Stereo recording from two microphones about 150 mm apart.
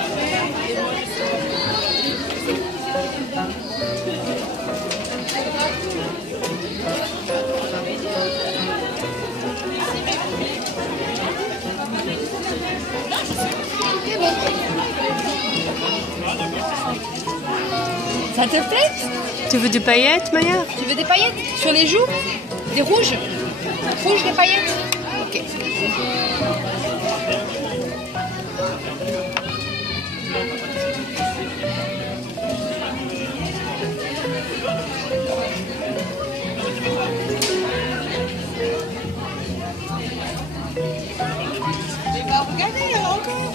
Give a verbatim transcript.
Ça te plaît? Tu veux des paillettes, Maya? Tu veux des paillettes? Sur les joues? Des rouges? Rouges, des paillettes? Ok.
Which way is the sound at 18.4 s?
50° right (ahead or behind).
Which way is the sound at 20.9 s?
50° right (ahead or behind).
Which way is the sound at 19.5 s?
5° left (ahead or behind).